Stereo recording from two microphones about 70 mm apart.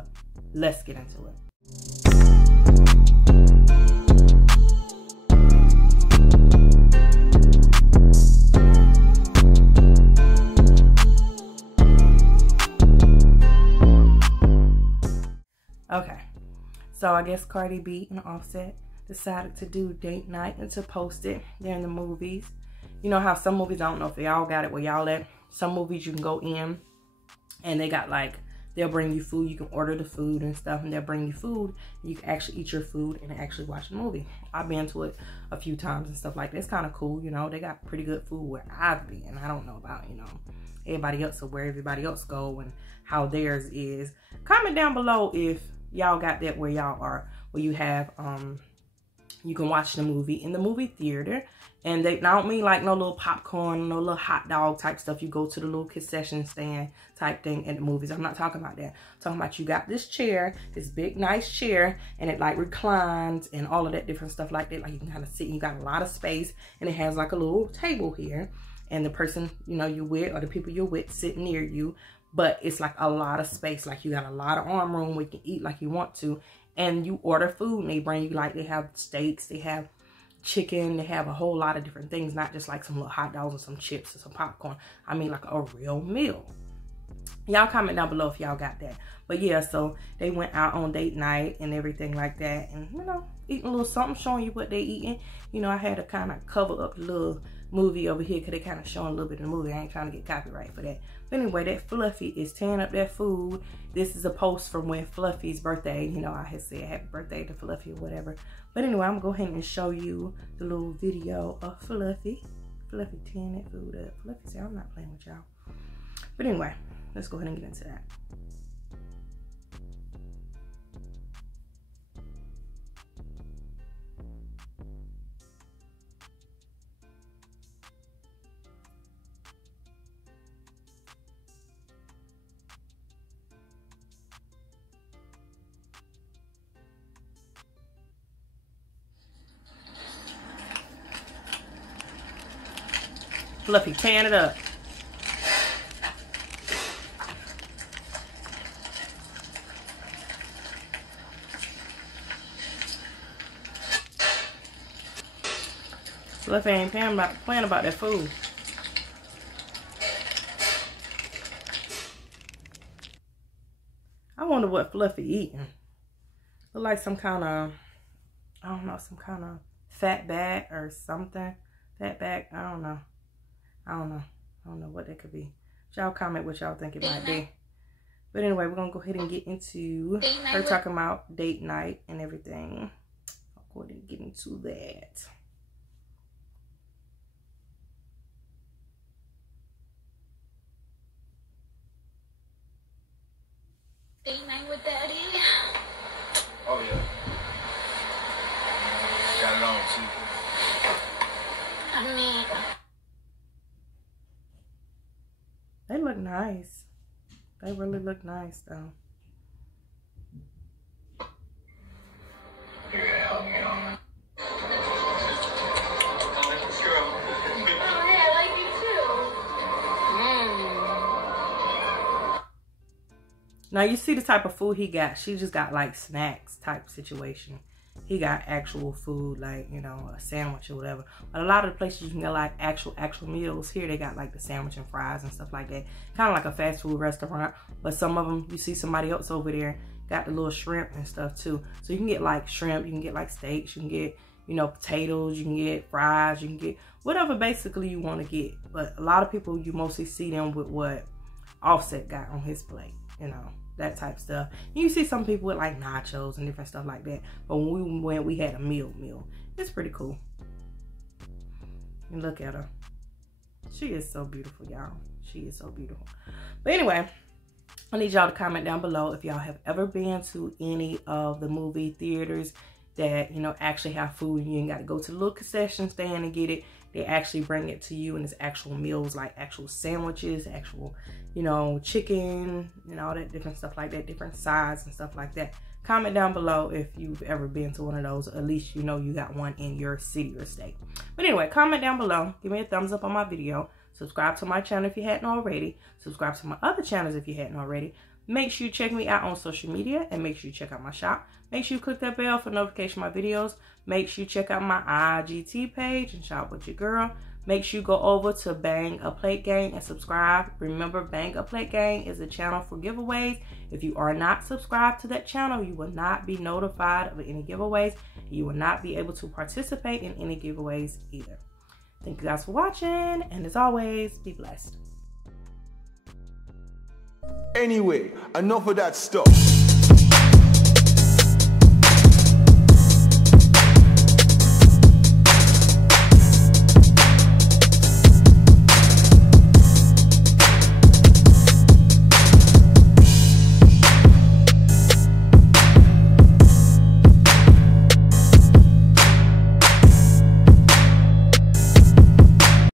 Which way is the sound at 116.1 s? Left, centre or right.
Right.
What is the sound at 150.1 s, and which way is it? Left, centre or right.
Water, right.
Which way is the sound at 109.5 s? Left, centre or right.
Right.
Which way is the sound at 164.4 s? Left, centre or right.
Right.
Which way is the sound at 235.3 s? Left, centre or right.
Right.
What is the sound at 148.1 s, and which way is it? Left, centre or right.
Stir, right.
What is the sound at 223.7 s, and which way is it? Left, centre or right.
Speech, right.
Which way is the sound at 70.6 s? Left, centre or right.
Right.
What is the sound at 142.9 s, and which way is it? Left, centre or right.
Mechanisms, right.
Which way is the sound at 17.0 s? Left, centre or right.
Right.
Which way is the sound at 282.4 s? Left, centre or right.
Right.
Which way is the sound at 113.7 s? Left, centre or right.
Right.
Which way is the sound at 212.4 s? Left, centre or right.
Right.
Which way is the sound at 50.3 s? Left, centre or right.
Right.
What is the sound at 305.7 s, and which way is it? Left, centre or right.
Speech, right.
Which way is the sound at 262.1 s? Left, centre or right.
Right.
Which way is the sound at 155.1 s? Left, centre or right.
Centre.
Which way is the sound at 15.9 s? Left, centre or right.
Right.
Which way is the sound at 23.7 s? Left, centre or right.
Right.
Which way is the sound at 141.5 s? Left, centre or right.
Right.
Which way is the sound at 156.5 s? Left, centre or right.
Right.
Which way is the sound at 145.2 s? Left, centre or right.
Right.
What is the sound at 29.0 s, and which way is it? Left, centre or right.
Speech, right.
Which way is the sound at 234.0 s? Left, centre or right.
Right.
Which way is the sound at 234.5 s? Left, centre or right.
Right.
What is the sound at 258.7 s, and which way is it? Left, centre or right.
Speech, right.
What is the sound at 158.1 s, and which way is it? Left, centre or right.
Frying, right.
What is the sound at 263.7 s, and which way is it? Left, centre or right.
Speech, right.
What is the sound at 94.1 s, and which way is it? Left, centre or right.
Speech, right.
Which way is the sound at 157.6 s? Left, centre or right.
Right.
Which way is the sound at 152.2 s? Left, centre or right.
Right.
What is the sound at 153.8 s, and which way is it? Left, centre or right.
Cutlery, right.